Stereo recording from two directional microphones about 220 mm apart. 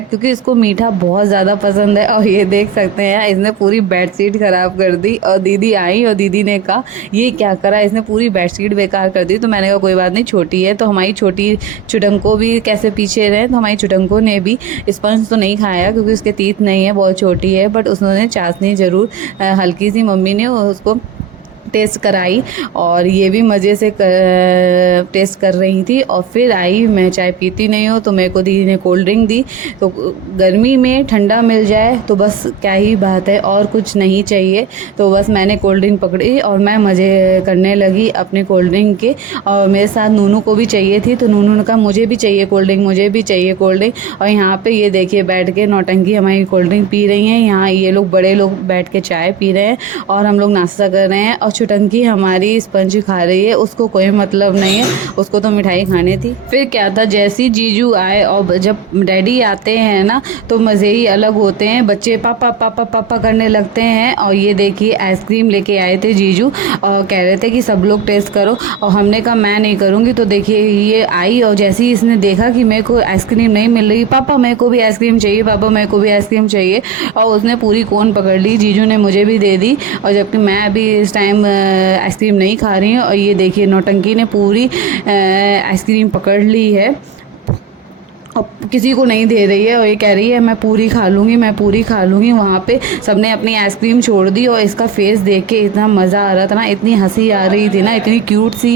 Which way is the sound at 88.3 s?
40° right (ahead or behind).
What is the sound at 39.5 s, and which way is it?
Speech, 35° right (ahead or behind).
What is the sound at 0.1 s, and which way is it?
A woman's voice, 35° right (ahead or behind).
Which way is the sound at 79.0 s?
40° right (ahead or behind).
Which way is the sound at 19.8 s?
35° right (ahead or behind).